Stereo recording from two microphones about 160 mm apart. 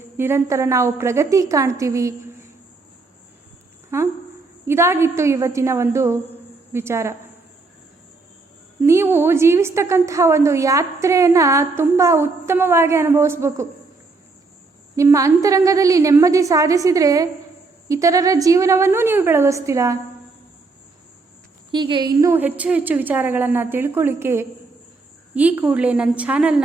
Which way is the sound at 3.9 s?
15° right (ahead or behind).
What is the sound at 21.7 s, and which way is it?
A woman's voice, 30° right (ahead or behind).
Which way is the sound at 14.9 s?
20° right (ahead or behind).